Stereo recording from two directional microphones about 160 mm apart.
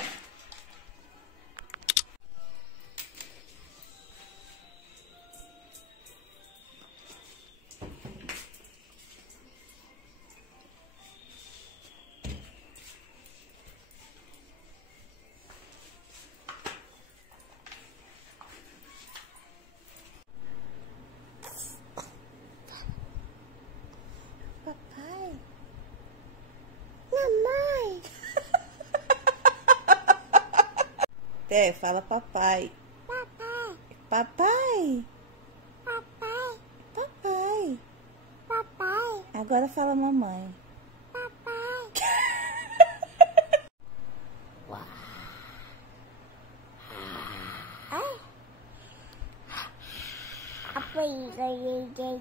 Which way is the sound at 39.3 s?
55° right (ahead or behind).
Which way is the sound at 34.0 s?
50° right (ahead or behind).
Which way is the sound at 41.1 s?
15° right (ahead or behind).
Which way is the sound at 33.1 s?
10° right (ahead or behind).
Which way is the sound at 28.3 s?
55° right (ahead or behind).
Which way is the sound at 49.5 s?
20° left (ahead or behind).